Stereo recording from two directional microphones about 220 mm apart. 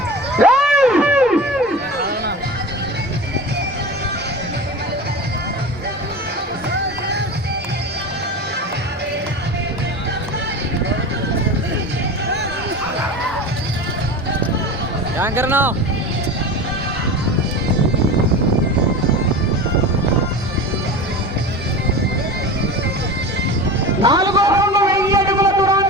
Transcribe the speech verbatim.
Yang karena నాలుగో round వెయ్యి అడుగుల దూరాన్ని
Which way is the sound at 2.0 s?
45° right (ahead or behind).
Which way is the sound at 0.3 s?
5° right (ahead or behind).